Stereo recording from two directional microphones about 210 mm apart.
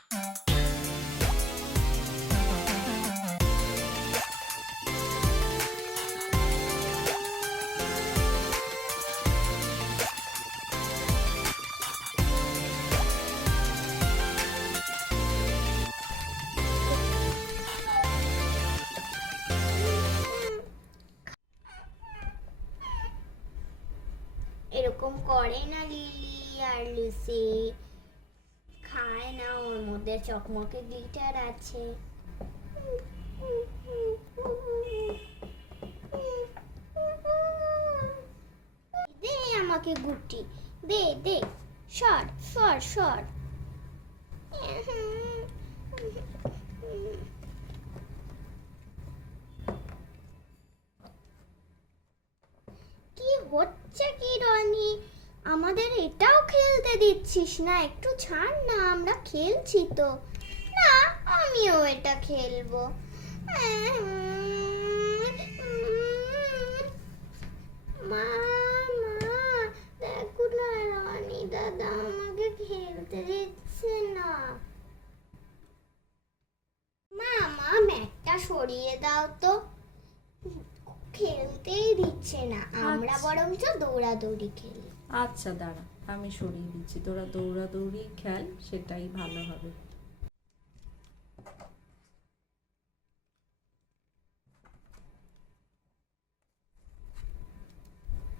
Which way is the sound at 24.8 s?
45° right (ahead or behind).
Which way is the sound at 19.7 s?
Centre (ahead or behind).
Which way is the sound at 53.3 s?
45° right (ahead or behind).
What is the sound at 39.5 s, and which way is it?
A child's voice, 50° right (ahead or behind).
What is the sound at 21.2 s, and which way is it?
Fowl, 45° right (ahead or behind).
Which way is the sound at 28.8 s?
50° right (ahead or behind).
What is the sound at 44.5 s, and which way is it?
Baby cry, 50° right (ahead or behind).